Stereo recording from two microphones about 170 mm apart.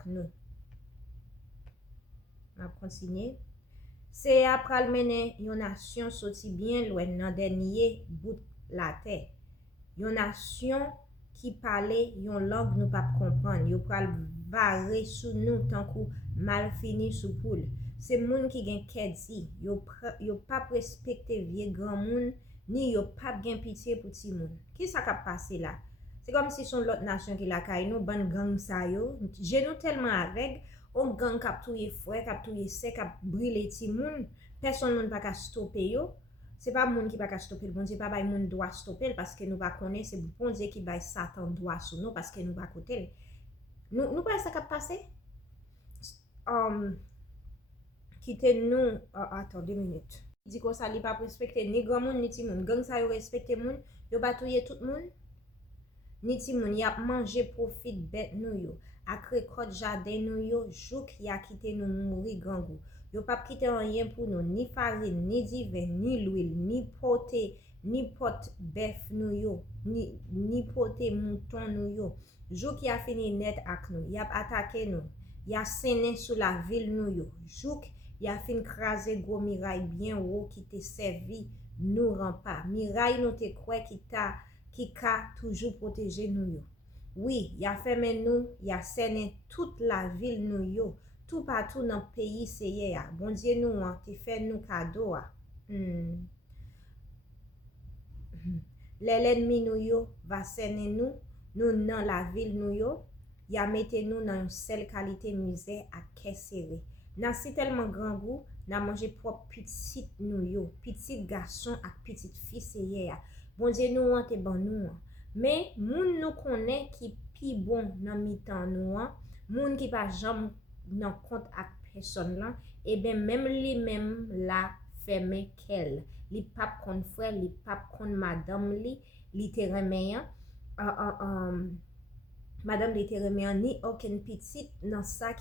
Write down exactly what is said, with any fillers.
nou. On va continuer. C'est après mener une nation sorti bien loin dans dernier bout la terre. Une nation qui parlait une langue nous pas comprendre. Yo pral barrer sous nous tant que mal fini sous poule. C'est moun qui gen kedzi. Yo yo pas respecter vieux grand moun ni yo pas gen pitié pour ti moun. Qui ça ka passé là? C'est comme si son l'autre nation qui la kay nous ban gang sa yo. Genou tellement avec on gang k'ap touye frère, k'ap touye sec, k'ap brûler ti moun. Personne moun pas ka stopper yo. C'est pas moun qui pas ka stopper, bon Dieu pas bay moun doit stopper parce que nous pas connaît, c'est bon Dieu qui bay Satan doit sur nous parce que nous pas côté. Nous nous pas ça k'ap passer. Um quitter nous uh, attends deux minutes. Il dit qu'on ça li pas respecter ni grand moun ni ti moun. Gang ça yo respecter moun, yo ba touye tout moun. Ni ti moun y a manger profit bête nous yo. Ak record jardin nous yo, jouk y a quitté nous mourir gangou. Yo pas quitter rien pour nous, ni farine, ni divin, ni l'huile, ni poté, ni pot bœuf nous yo, ni ni poté mouton nous yo. Jouk y a fini net ak nous, y a attaqué nous. Y a séné sous la ville nous yo. Jouk y a fin craser gros miraille bien haut qui te servi nous rempart. Miraille nous te croit qui t'a qui ka toujours protéger nous yo. Oui, y a fermé nous, y a séné toute la ville nous yo. Tout partout dans le pays c'est ya. Bon Dieu nous hein, te fait nous cadeau. Hmm. L'ennemi nous yo va séné nous, nous dans la ville nous yo. Y a mette nous dans une seule qualité misère à kesseré. Nan si tellement grand goût, n'a mangé propre petit nous yo, petit garçon à petite fille c'est ya. Bon Dieu nous hein, te bon nous. Mais moun nous connaît qui pi bon dans mi-temps nous hein, moun qui pas jamais nan compte ak personne là, et ben même lui même la fermé qu'elle. Li pas kon frère, li pas kon madame li, li te remeyan. Uh, uh, um, madame li te remeyan ni aucun petit dans ça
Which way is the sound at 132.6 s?
15° left (ahead or behind).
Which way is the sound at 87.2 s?
15° left (ahead or behind).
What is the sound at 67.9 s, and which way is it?
A woman's voice, 15° left (ahead or behind).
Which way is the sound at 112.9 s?
15° left (ahead or behind).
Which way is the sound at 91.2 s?
15° left (ahead or behind).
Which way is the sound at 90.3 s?
20° left (ahead or behind).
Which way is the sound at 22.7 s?
15° left (ahead or behind).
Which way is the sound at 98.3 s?
15° left (ahead or behind).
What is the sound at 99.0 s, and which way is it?
A woman's voice, 15° left (ahead or behind).